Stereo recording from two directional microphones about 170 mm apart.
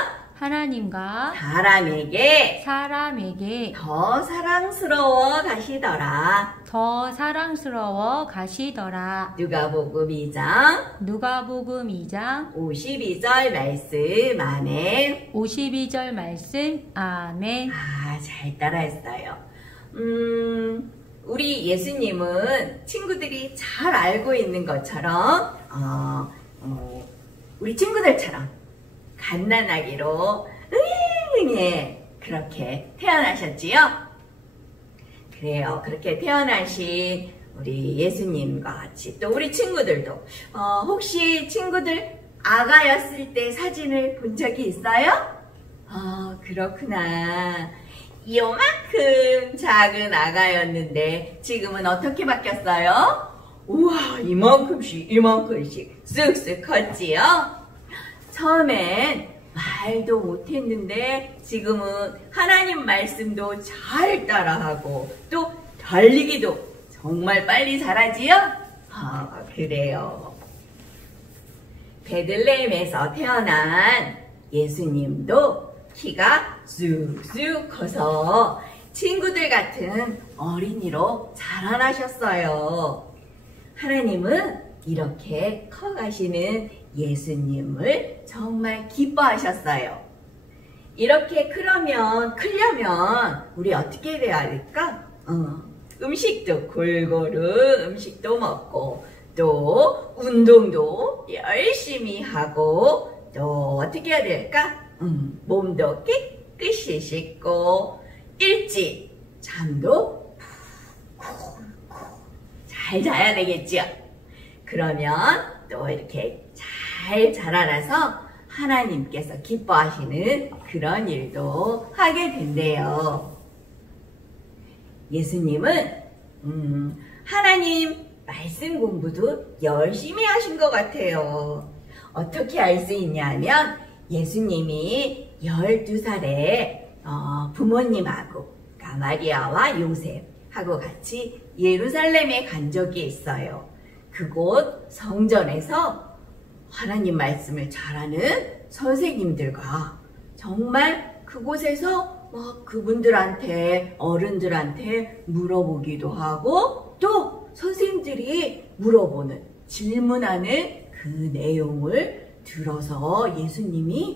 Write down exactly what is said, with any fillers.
하나님과 사람에게 사람에게 더 사랑스러워 가시더라. 더 사랑스러워 가시더라. 누가복음 이 장 누가복음 이 장 오십이 절 말씀. 아멘. 오십이 절 말씀. 아멘. 아, 잘 따라했어요. 음, 우리 예수님은 친구들이 잘 알고 있는 것처럼 어, 어, 우리 친구들처럼 갓난아기로 예, 그렇게 태어나셨지요? 그래요. 그렇게 태어나신 우리 예수님과 같이 또 우리 친구들도 어, 혹시 친구들 아가였을 때 사진을 본 적이 있어요? 어, 그렇구나. 요만큼 작은 아가였는데 지금은 어떻게 바뀌었어요? 우와, 이만큼씩 이만큼씩 쓱쓱 컸지요? 처음엔 말도 못했는데 지금은 하나님 말씀도 잘 따라하고 또 달리기도 정말 빨리 잘하지요? 아, 그래요. 베들레헴에서 태어난 예수님도 키가 쑥쑥 커서 친구들 같은 어린이로 자라나셨어요. 하나님은 이렇게 커가시는 예수님을 정말 기뻐하셨어요. 이렇게 크려면, 크려면 우리 어떻게 돼야 될까? 어, 음식도 골고루 음식도 먹고 또 운동도 열심히 하고 또 어떻게 해야 될까? 음, 몸도 깨끗이 씻고 일찍 잠도 푹푹 잘 자야 되겠죠? 그러면 또 이렇게 잘 자라나서 하나님께서 기뻐하시는 그런 일도 하게 된대요. 예수님은 음, 하나님 말씀 공부도 열심히 하신 것 같아요. 어떻게 알 수 있냐면 예수님이 열두 살에 어, 부모님하고 그러니까 마리아와 요셉하고 같이 예루살렘에 간 적이 있어요. 그곳 성전에서 하나님 말씀을 잘하는 선생님들과 정말 그곳에서 막 그분들한테 어른들한테 물어보기도 하고 또 선생님들이 물어보는 질문하는 그 내용을 들어서 예수님이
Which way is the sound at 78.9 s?
5° left (ahead or behind).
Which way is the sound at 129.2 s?
30° right (ahead or behind).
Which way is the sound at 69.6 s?
5° left (ahead or behind).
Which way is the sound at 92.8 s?
5° left (ahead or behind).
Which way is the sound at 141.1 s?
5° left (ahead or behind).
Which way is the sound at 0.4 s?
5° right (ahead or behind).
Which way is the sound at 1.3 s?
5° left (ahead or behind).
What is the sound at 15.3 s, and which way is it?
A woman's voice, 5° right (ahead or behind).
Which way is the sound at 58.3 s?
5° left (ahead or behind).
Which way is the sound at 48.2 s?
5° left (ahead or behind).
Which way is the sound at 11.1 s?
5° right (ahead or behind).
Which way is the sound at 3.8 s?
5° left (ahead or behind).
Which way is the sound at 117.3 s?
5° left (ahead or behind).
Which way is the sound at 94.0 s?
5° left (ahead or behind).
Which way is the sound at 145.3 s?
5° left (ahead or behind).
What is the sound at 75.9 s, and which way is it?
A woman's voice, 10° left (ahead or behind).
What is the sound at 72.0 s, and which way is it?
A woman's voice, centre (ahead or behind).